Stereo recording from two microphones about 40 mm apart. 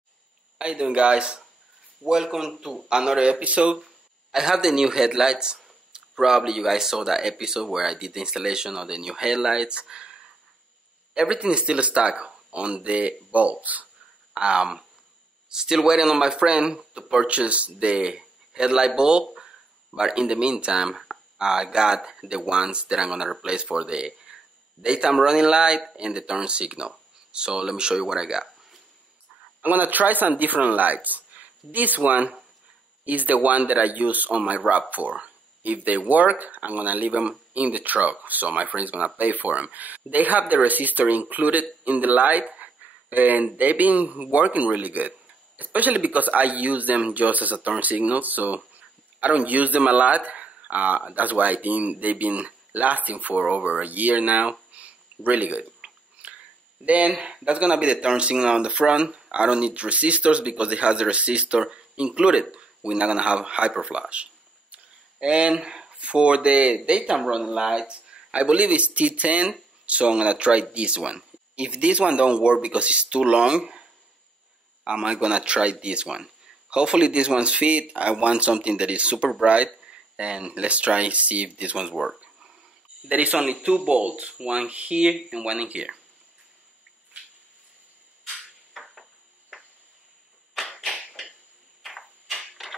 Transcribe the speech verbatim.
How you doing, guys? Welcome to another episode. I have the new headlights. Probably you guys saw that episode where I did the installation of the new headlights. Everything is still stuck on the bolts. Um, still waiting on my friend to purchase the headlight bulb, but in the meantime I got the ones that I'm gonna replace for the daytime running light and the turn signal. So let me show you what I got. I'm gonna try some different lights. This one is the one that I use on my RAV four. If they work, I'm gonna leave them in the truck, so my friend's gonna pay for them. They have the resistor included in the light, and they've been working really good, especially because I use them just as a turn signal, so I don't use them a lot. Uh, that's why I think they've been lasting for over a year now. Really good. Then that's gonna be the turn signal on the front. I don't need resistors because it has the resistor included. We're not gonna have hyperflash. And for the daytime running lights, I believe it's T ten, so I'm gonna try this one. If this one don't work because it's too long, I'm gonna try this one. Hopefully this one's fit. I want something that is super bright, and let's try see if this one's work. There is only two bolts, one here and one in here.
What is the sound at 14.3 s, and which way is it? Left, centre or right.
Speech, right.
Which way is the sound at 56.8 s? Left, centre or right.
Right.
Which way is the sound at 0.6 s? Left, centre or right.
Right.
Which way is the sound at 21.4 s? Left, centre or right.
Centre.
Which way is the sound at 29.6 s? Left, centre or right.
Right.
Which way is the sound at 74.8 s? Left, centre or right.
Right.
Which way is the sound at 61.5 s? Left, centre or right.
Right.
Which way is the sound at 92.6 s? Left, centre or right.
Centre.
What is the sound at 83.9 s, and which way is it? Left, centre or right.
Speech, right.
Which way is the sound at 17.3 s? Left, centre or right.
Right.